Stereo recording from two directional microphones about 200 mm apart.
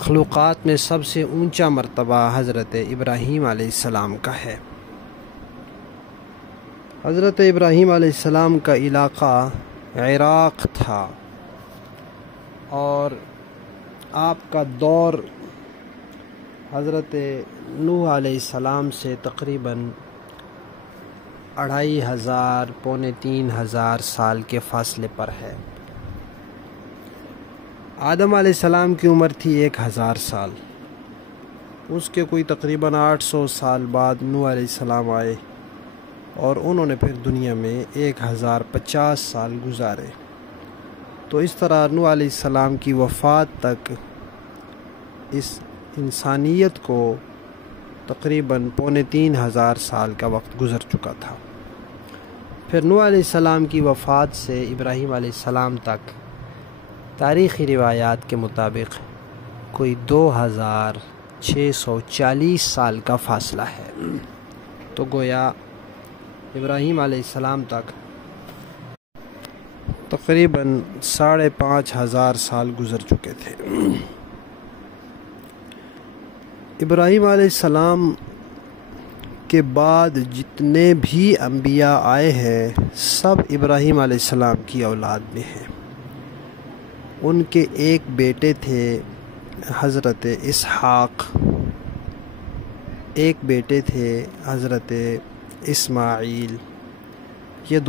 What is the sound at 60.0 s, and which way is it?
Speech, 50° left (ahead or behind).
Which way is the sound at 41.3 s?
60° left (ahead or behind).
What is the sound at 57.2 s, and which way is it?
Speech, 45° left (ahead or behind).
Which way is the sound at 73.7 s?
55° left (ahead or behind).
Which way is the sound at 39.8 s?
55° left (ahead or behind).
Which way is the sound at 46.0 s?
55° left (ahead or behind).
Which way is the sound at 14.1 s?
40° left (ahead or behind).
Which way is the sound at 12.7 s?
30° left (ahead or behind).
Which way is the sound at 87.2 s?
60° left (ahead or behind).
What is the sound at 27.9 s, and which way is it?
Speech, 60° left (ahead or behind).